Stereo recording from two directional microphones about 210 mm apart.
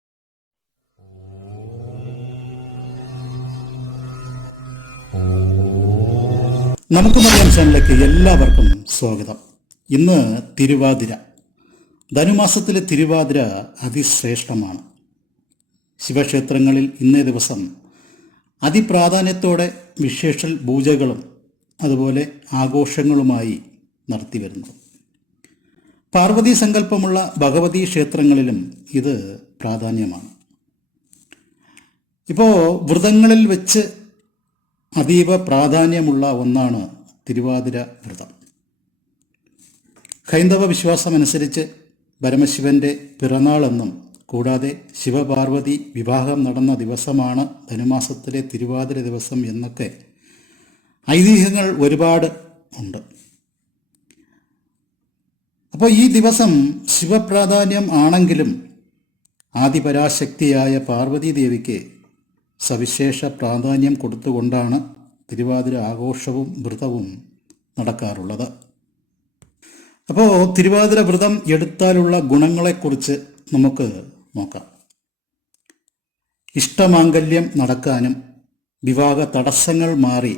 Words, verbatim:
നമുക്ക് മലയാളം ചാനലിലേക്ക് എല്ലാവർക്കും സ്വാഗതം. ഇന്ന് തിരുവാതിര. ധനുമാസത്തിലെ തിരുവാതിര അതിശ്രേഷ്ഠമാണ്. ശിവക്ഷേത്രങ്ങളിൽ ഇന്നേ ദിവസം അതിപ്രാധാന്യത്തോടെ വിശേഷൽ പൂജകളും അതുപോലെ ആഘോഷങ്ങളുമായി നടത്തിവരുന്നു. പാർവതി സങ്കല്പമുള്ള ഭഗവതി ക്ഷേത്രങ്ങളിലും ഇത് പ്രാധാന്യമാണ്. ഇപ്പോൾ വ്രതങ്ങളിൽ വെച്ച് അതീവ പ്രാധാന്യമുള്ള ഒന്നാണ് തിരുവാതിര വ്രതം. ഹൈന്ദവ വിശ്വാസമനുസരിച്ച് പരമശിവന്റെ പിറന്നാളെന്നും കൂടാതെ ശിവപാർവതി വിവാഹം നടന്ന ദിവസമാണ് ധനുമാസത്തിലെ തിരുവാതിര ദിവസം എന്നൊക്കെ ഐതിഹ്യങ്ങൾ ഒരുപാട് ഉണ്ട്. അപ്പോൾ ഈ ദിവസം ശിവപ്രാധാന്യം ആണെങ്കിലും ആദിപരാശക്തിയായ പാർവതി ദേവിക്ക് സവിശേഷ പ്രാധാന്യം കൊടുത്തുകൊണ്ടാണ് തിരുവാതിര ആഘോഷവും വ്രതവും നടക്കാറുള്ളത്. അപ്പോൾ തിരുവാതിര വ്രതം എടുത്താലുള്ള ഗുണങ്ങളെക്കുറിച്ച് നമുക്ക് നോക്കാം. ഇഷ്ടമാംഗല്യം നടക്കാനും വിവാഹ തടസ്സങ്ങൾ മാറി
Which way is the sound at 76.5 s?
45° left (ahead or behind).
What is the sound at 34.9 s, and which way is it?
A man's voice, 45° left (ahead or behind).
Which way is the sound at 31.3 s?
40° left (ahead or behind).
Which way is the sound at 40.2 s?
45° left (ahead or behind).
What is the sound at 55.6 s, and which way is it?
Speech, 45° left (ahead or behind).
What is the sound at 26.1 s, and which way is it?
A man's voice, 40° left (ahead or behind).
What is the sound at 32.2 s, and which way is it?
A man's voice, 45° left (ahead or behind).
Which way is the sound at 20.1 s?
45° left (ahead or behind).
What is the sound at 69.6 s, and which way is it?
Speech, 50° left (ahead or behind).